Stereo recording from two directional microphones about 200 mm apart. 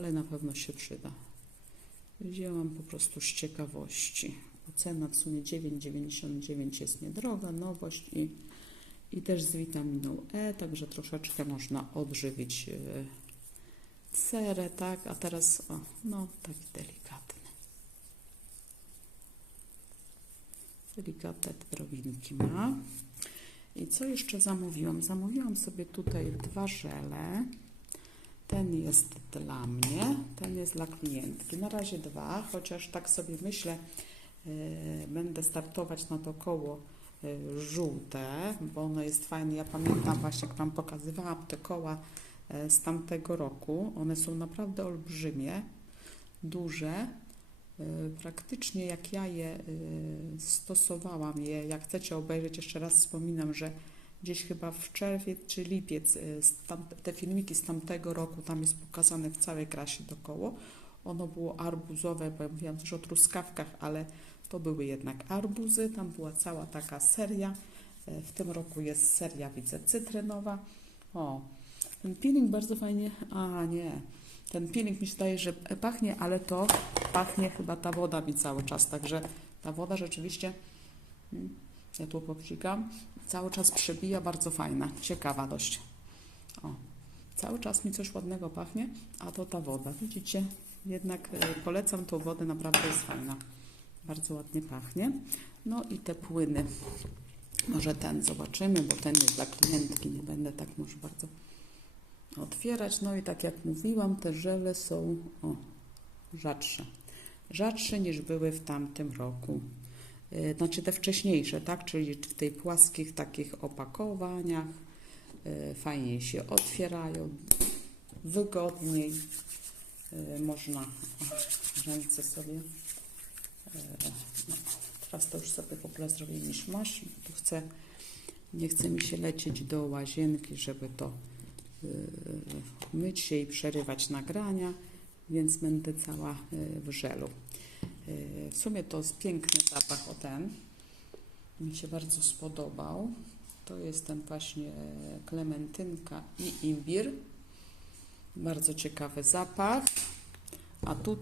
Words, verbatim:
ale na pewno się przyda. Wzięłam po prostu z ciekawości. Cena w sumie dziewięć dziewięćdziesiąt dziewięć jest niedroga, nowość i, i też z witaminą E, także troszeczkę można odżywić cerę, tak? A teraz, o, no taki delikatny. Delikatne drobinki ma. I co jeszcze zamówiłam? Zamówiłam sobie tutaj dwa żele. Ten jest dla mnie, ten jest dla klientki. Na razie dwa, chociaż tak sobie myślę, yy, będę startować na to koło yy, żółte, bo ono jest fajne. Ja pamiętam właśnie, jak Wam pokazywałam te koła yy, z tamtego roku. One są naprawdę olbrzymie, duże. Yy, praktycznie jak ja je yy, stosowałam, je, jak chcecie obejrzeć, jeszcze raz wspominam, że gdzieś chyba w czerwiec czy lipiec te filmiki z tamtego roku, tam jest pokazane w całej krasie dokoło. Ono było arbuzowe, bo ja mówiłam też o truskawkach, ale to były jednak arbuzy. Tam była cała taka seria. W tym roku jest seria, widzę, cytrynowa. O, ten peeling bardzo fajnie, a nie, ten peeling mi się daje, że pachnie, ale to pachnie chyba ta woda mi cały czas, także ta woda rzeczywiście... Ja tu popsikam. Cały czas przebija, bardzo fajna, ciekawa dość. O, cały czas mi coś ładnego pachnie, a to ta woda. Widzicie? Jednak polecam tą wodę, naprawdę jest fajna. Bardzo ładnie pachnie. No i te płyny. Może ten zobaczymy, bo ten jest dla klientki. Nie będę tak może bardzo otwierać. No i tak jak mówiłam, te żele są o, rzadsze. Rzadsze niż były w tamtym roku. Znaczy te wcześniejsze, tak? Czyli w tej płaskich takich opakowaniach fajnie się otwierają, wygodniej można ręce sobie, no, teraz to już sobie w ogóle zrobię niż masz, tu chcę, nie chce mi się lecieć do łazienki, żeby to myć się i przerywać nagrania, więc będę cała w żelu. W sumie to jest piękny zapach, o ten mi się bardzo spodobał. To jest ten właśnie klementynka i imbir. Bardzo ciekawy zapach. A tu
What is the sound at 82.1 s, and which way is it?
A woman's voice, centre (ahead or behind).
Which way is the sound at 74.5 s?
Centre (ahead or behind).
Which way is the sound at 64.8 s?
Centre (ahead or behind).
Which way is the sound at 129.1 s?
5° left (ahead or behind).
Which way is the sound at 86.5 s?
Centre (ahead or behind).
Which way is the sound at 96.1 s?
Centre (ahead or behind).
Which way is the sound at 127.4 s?
Centre (ahead or behind).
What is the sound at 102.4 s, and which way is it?
Speech, 5° right (ahead or behind).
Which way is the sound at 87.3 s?
Centre (ahead or behind).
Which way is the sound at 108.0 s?
Centre (ahead or behind).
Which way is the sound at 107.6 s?
Centre (ahead or behind).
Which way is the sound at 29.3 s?
Centre (ahead or behind).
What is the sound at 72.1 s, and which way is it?
Speech, 15° left (ahead or behind).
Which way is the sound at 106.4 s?
15° left (ahead or behind).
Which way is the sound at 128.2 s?
Centre (ahead or behind).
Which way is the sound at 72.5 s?
30° left (ahead or behind).